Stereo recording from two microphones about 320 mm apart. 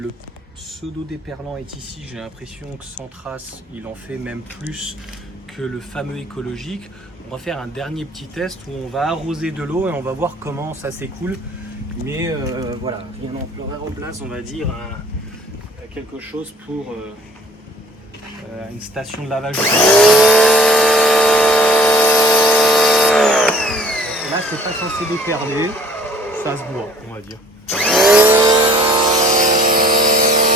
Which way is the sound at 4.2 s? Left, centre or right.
Centre.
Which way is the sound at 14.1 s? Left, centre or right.
Centre.